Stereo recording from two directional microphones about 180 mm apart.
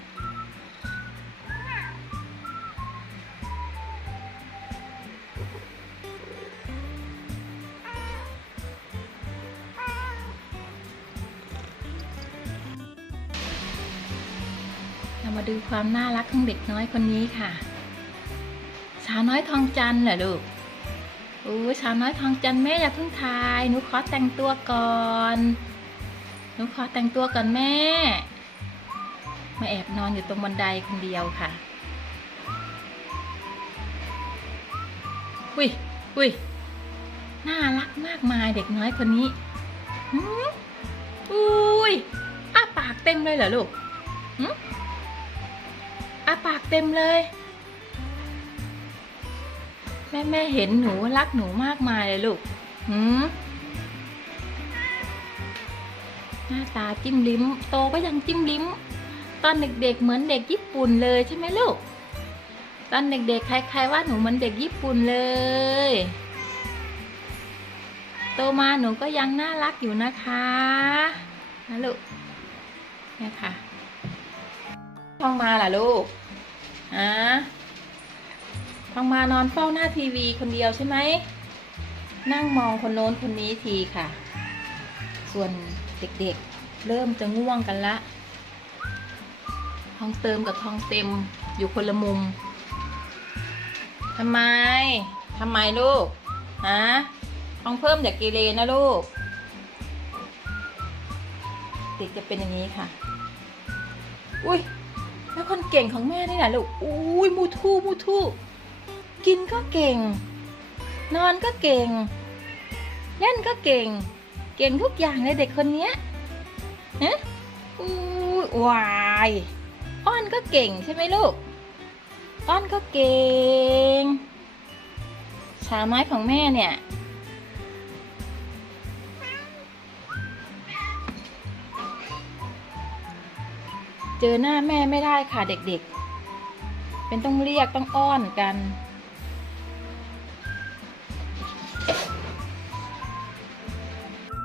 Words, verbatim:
มาดูความน่ารักของเด็กน้อยคนนี้ค่ะสาวน้อยทองจันทร์เหรอลูกโอ้สาวน้อยทองจันทร์แม่อย่าเพิ่งถ่ายหนูขอแต่งตัวก่อนหนูขอแต่งตัวก่อนแม่มาแอบนอนอยู่ตรงบันไดคนเดียวค่ะอุ้ยอุ้ยน่ารักมากมายเด็กน้อยคนนี้อุ้ยอ้าปากเต็มเลยเหรอลูกอ้าปากเต็มเลยแม่แม่เห็นหนูรักหนูมากมายเลยลูกหืมหน้าตาจิ้มลิ้มโตก็ยังจิ้มลิ้มตอนเด็กๆเหมือนเด็กญี่ปุ่นเลยใช่ไหมลูกตอนเด็กๆใครๆว่าหนูเหมือนเด็กญี่ปุ่นเลยโตมาหนูก็ยังน่ารักอยู่นะคะนะลูกเนี่ยค่ะท้องมาล่ะลูกอ่ะท้องมานอนเฝ้าหน้าทีวีคนเดียวใช่ไหมนั่งมองคนโน้นคนนี้ทีค่ะส่วนเด็กๆเริ่มจะง่วงกันละทองเติมกับทองเต็มอยู่คนละมุมทำไมทำไมลูกฮะทองเพิ่มอย่าเกเรนะลูกเด็กจะเป็นอย่างนี้ค่ะอุ้ยแล้วคนเก่งของแม่นี่แหละลูกอุ้ยมูทูมูทูกินก็เก่งนอนก็เก่งเล่นก็เก่งเก่งทุกอย่างเลยเด็กคนนี้ฮะอู้วายอ้อนก็เก่งใช่ไหมลูกอ้อนก็เก่งสาวน้อยของแม่เนี่ยเจอหน้าแม่ไม่ได้ค่ะเด็กๆเป็นต้องเรียกต้องอ้อนกัน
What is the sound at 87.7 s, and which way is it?
A woman's voice, 5° right (ahead or behind).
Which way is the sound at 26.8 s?
5° left (ahead or behind).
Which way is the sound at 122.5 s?
10° right (ahead or behind).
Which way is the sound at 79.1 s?
10° right (ahead or behind).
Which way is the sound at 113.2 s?
10° right (ahead or behind).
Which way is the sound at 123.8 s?
10° right (ahead or behind).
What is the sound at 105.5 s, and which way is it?
Speech, 10° right (ahead or behind).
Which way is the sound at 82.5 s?
10° right (ahead or behind).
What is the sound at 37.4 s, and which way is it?
Speech, 5° left (ahead or behind).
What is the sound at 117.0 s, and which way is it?
Speech, 5° right (ahead or behind).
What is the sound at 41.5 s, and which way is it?
Music, 10° left (ahead or behind).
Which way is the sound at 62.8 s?
5° left (ahead or behind).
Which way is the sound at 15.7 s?
Centre (ahead or behind).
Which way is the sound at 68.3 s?
5° left (ahead or behind).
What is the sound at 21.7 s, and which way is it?
Speech, 5° left (ahead or behind).